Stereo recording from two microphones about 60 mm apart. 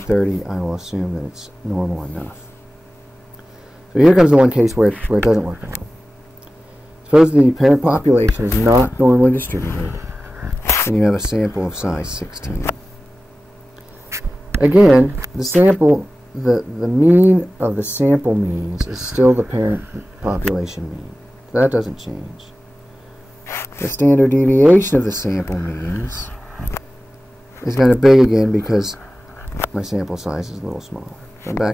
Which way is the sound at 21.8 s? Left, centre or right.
Centre.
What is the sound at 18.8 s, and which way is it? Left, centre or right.
Speech, centre.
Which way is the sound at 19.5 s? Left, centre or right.
Right.